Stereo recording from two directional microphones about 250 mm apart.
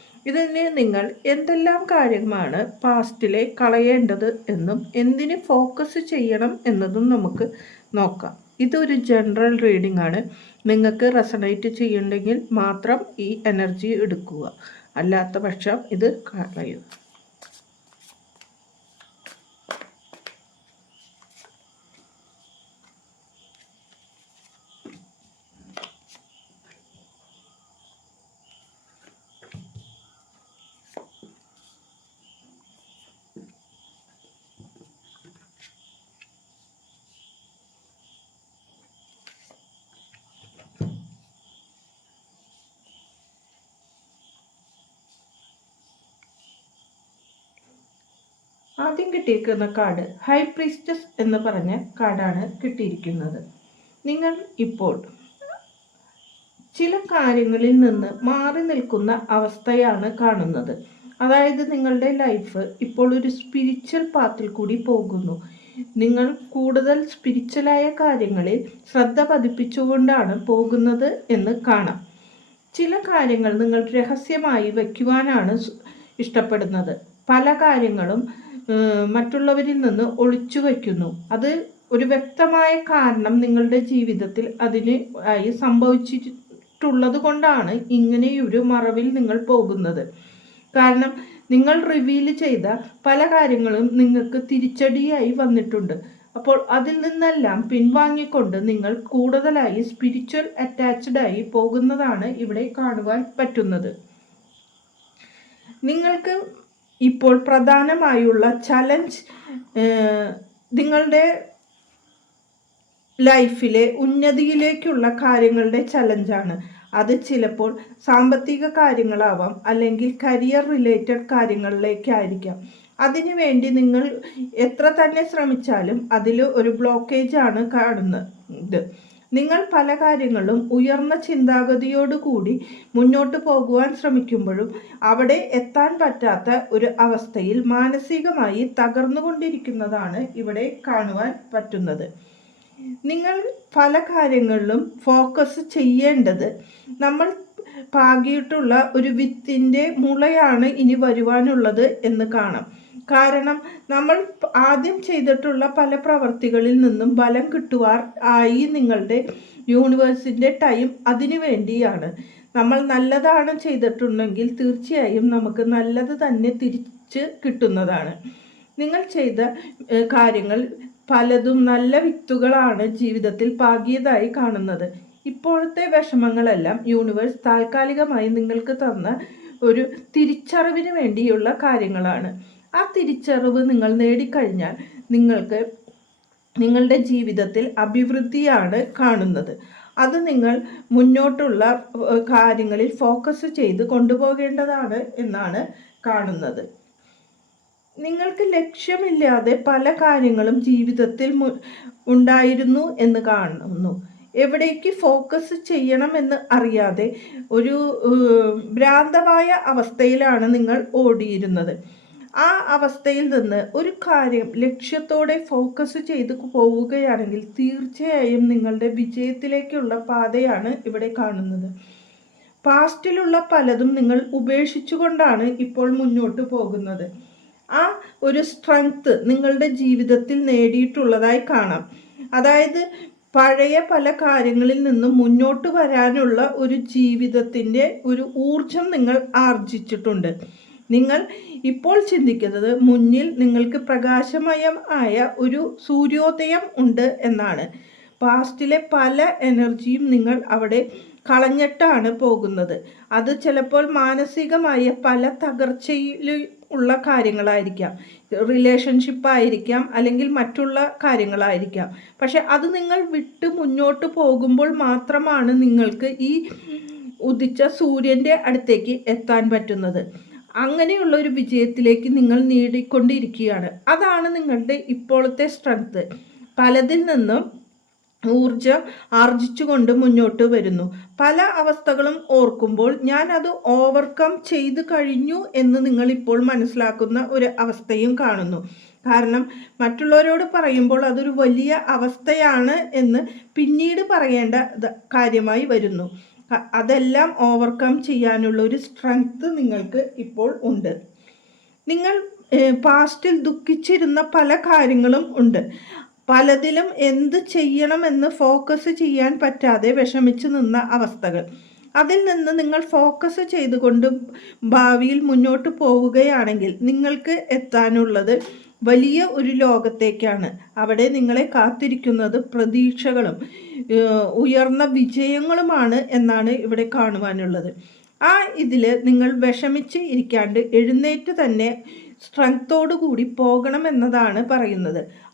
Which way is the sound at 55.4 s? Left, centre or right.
Left.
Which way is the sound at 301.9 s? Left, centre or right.
Left.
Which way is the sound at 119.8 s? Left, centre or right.
Left.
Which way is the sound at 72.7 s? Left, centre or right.
Left.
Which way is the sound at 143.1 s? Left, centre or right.
Left.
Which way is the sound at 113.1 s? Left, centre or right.
Left.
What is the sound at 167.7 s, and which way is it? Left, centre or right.
Speech, left.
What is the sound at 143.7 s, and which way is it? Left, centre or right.
Speech, left.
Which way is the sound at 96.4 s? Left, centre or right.
Left.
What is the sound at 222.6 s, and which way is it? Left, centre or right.
A woman's voice, left.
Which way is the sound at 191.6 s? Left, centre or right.
Left.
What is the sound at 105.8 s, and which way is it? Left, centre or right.
A woman's voice, left.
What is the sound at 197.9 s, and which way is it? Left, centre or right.
A woman's voice, left.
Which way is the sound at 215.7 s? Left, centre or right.
Left.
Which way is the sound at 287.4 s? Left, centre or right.
Left.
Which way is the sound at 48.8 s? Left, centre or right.
Left.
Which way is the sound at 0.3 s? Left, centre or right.
Left.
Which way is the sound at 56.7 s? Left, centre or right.
Left.